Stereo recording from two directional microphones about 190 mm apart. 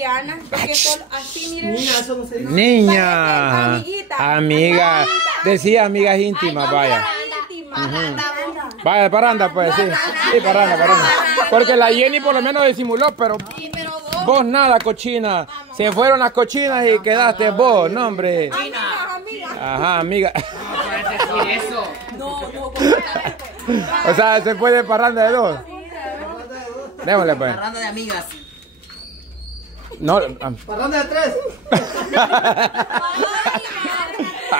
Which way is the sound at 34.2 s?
30° right (ahead or behind).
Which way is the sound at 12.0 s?
30° right (ahead or behind).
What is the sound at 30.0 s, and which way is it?
Speech, 15° right (ahead or behind).